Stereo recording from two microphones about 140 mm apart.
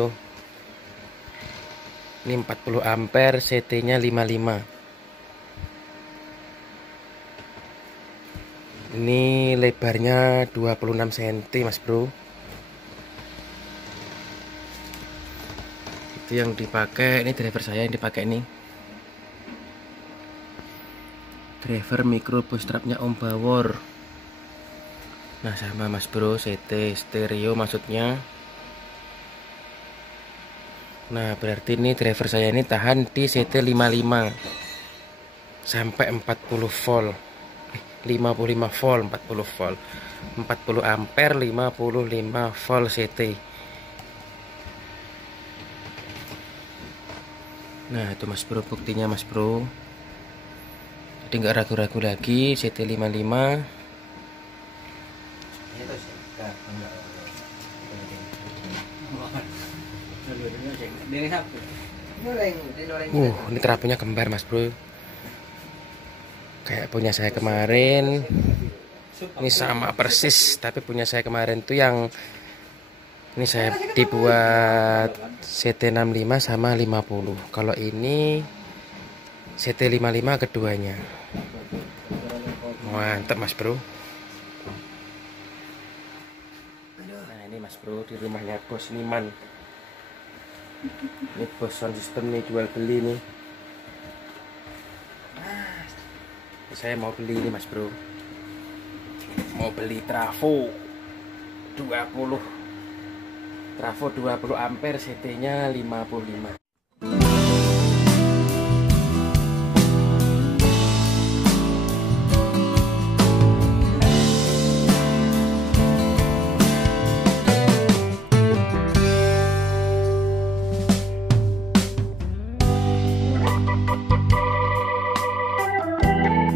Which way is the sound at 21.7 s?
15° right (ahead or behind).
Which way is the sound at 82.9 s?
10° left (ahead or behind).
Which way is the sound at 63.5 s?
15° left (ahead or behind).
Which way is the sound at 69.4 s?
20° left (ahead or behind).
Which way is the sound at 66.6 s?
20° left (ahead or behind).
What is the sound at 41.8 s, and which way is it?
Speech, 5° right (ahead or behind).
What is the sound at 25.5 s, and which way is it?
Speech, 10° left (ahead or behind).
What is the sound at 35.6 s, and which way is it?
Speech, 10° left (ahead or behind).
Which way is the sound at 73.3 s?
15° left (ahead or behind).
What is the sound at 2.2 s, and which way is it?
Speech, centre (ahead or behind).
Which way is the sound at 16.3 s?
10° right (ahead or behind).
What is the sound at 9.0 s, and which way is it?
Speech, 15° left (ahead or behind).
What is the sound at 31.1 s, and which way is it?
Speech, 10° left (ahead or behind).